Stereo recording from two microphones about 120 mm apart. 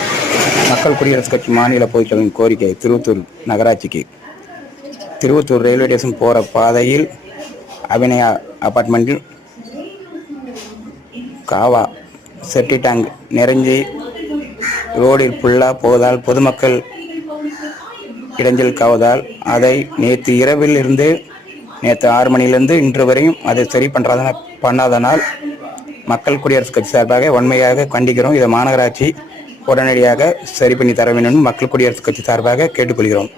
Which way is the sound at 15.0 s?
30° left (ahead or behind).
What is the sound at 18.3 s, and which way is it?
A man's voice, 30° left (ahead or behind).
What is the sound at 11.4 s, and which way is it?
Speech, 35° left (ahead or behind).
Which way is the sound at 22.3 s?
30° left (ahead or behind).